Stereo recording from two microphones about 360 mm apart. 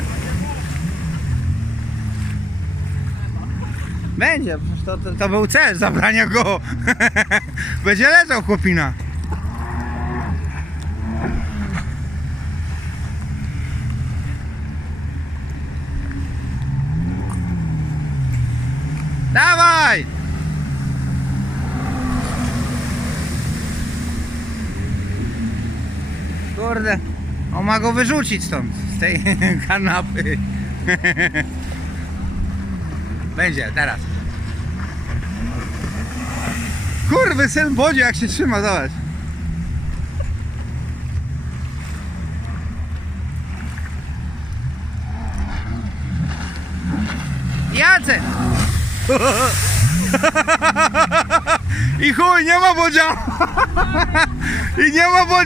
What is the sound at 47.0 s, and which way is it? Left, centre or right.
Vehicle, centre.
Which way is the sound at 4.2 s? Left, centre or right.
Centre.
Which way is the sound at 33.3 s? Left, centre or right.
Centre.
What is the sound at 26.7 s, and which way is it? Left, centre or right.
Speech, centre.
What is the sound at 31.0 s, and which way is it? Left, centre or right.
Vehicle, right.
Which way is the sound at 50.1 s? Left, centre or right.
Centre.